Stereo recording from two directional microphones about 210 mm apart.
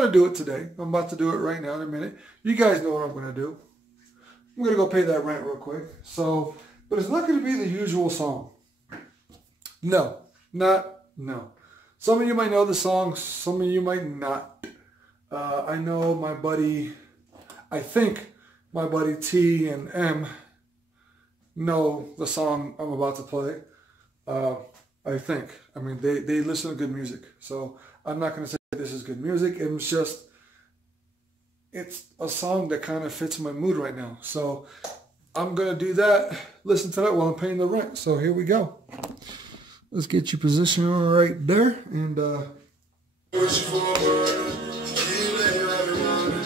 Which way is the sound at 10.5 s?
Centre (ahead or behind).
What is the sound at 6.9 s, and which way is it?
Speech, 5° right (ahead or behind).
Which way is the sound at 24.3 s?
5° right (ahead or behind).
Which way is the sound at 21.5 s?
5° right (ahead or behind).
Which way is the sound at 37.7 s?
50° right (ahead or behind).